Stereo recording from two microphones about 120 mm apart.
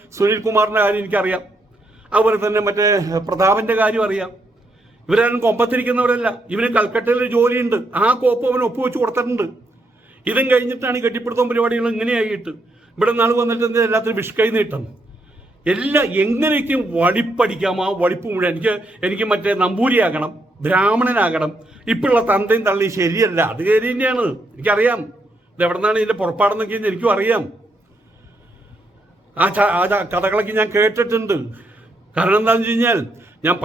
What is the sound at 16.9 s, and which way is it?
Speech, 10° right (ahead or behind).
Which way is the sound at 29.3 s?
15° right (ahead or behind).